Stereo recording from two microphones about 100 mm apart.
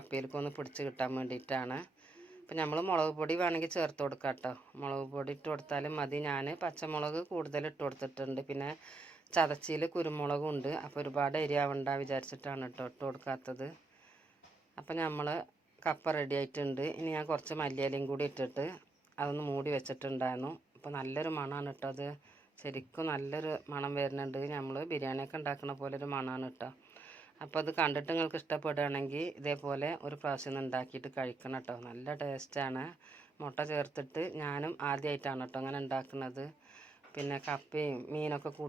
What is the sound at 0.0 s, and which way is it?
Speech, 15° left (ahead or behind).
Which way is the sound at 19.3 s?
20° left (ahead or behind).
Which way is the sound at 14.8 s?
15° left (ahead or behind).